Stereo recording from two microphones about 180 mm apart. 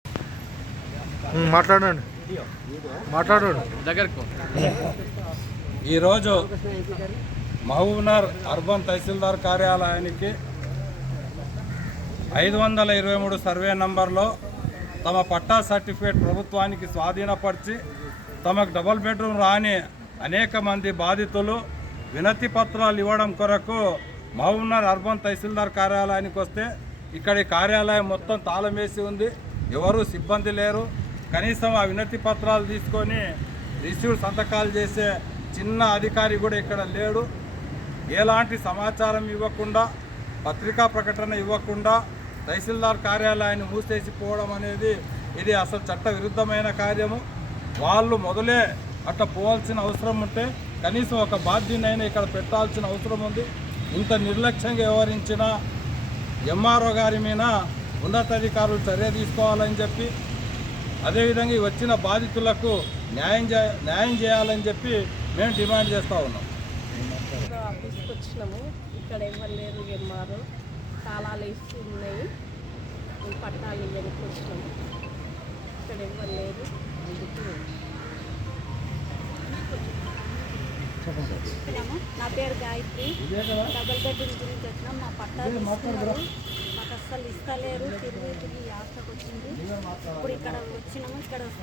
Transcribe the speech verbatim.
మాట్లాడండి మాట్లాడండి దగ్గరకు. ఈరోజు మహబూబ్నగర్ అర్బన్ తహసీల్దార్ కార్యాలయానికి ఐదు వందల ఇరవై మూడు సర్వే నంబర్లో తమ పట్టా సర్టిఫికేట్ ప్రభుత్వానికి స్వాధీనపరిచి తమకు డబుల్ బెడ్రూమ్ రాని అనేక మంది బాధితులు వినతి పత్రాలు ఇవ్వడం కొరకు మహబూబ్నగర్ అర్బన్ తహసీల్దార్ కార్యాలయానికి వస్తే ఇక్కడి కార్యాలయం మొత్తం తాళం వేసి ఉంది, ఎవరు సిబ్బంది లేరు. కనీసం ఆ వినతి పత్రాలు తీసుకొని రిసీవ్ సంతకాలు చేసే చిన్న అధికారి కూడా ఇక్కడ లేడు. ఎలాంటి సమాచారం ఇవ్వకుండా, పత్రికా ప్రకటన ఇవ్వకుండా తహసీల్దార్ కార్యాలయాన్ని మూసేసిపోవడం అనేది ఇది అసలు చట్ట విరుద్ధమైన కార్యము. వాళ్ళు మొదలే అట్లా పోవాల్సిన అవసరం ఉంటే కనీసం ఒక బాధ్యతనైనా ఇక్కడ పెట్టాల్సిన అవసరం ఉంది. ఇంత నిర్లక్ష్యంగా వ్యవహరించిన ఎంఆర్ఓ గారి మీద ఉన్నతాధికారులు చర్య తీసుకోవాలని చెప్పి, అదేవిధంగా వచ్చిన బాధితులకు న్యాయం చే న్యాయం చేయాలని చెప్పి మేము డిమాండ్ చేస్తూ ఉన్నాం. ఆఫీస్కి వచ్చినాము, ఇక్కడ ఎవరు లేరు, ఎంఆర్ఓ తాళాలు వేసి ఉన్నాయి, పట్టాలు ఇవ్వడానికి వచ్చినాము, ఇక్కడ ఎవరు లేరు. నా పేరు గాయత్రి. డబుల్ బెడ్రూమ్ గురించి వచ్చినాం. మా పట్టాలు ఇస్తున్నారు, మాకు అస్సలు ఇస్తలేరు. తిరిగి తిరిగి ఆస్తకు వచ్చింది. ఇప్పుడు ఇక్కడ వచ్చినాము. ఇక్కడ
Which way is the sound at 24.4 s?
10° right (ahead or behind).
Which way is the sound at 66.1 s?
10° left (ahead or behind).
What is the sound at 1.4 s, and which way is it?
A man's voice, 15° left (ahead or behind).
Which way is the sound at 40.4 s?
20° left (ahead or behind).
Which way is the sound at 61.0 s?
5° left (ahead or behind).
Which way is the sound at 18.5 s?
Centre (ahead or behind).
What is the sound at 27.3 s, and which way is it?
A man's voice, 10° right (ahead or behind).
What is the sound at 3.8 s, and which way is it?
Speech, 25° left (ahead or behind).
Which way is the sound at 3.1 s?
5° left (ahead or behind).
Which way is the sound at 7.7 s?
5° left (ahead or behind).